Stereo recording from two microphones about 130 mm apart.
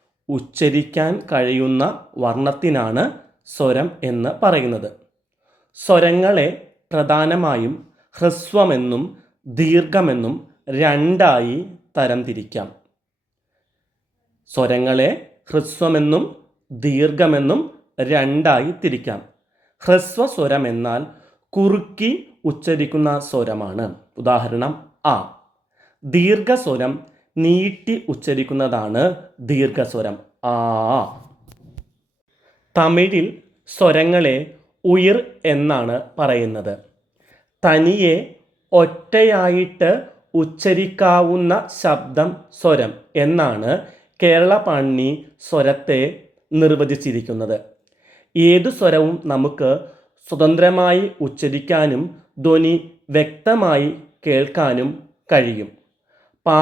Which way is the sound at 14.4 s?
15° right (ahead or behind).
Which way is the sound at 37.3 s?
15° right (ahead or behind).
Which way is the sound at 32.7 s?
10° right (ahead or behind).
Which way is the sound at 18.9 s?
15° right (ahead or behind).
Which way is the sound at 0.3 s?
15° right (ahead or behind).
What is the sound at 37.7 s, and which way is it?
Speech, 15° right (ahead or behind).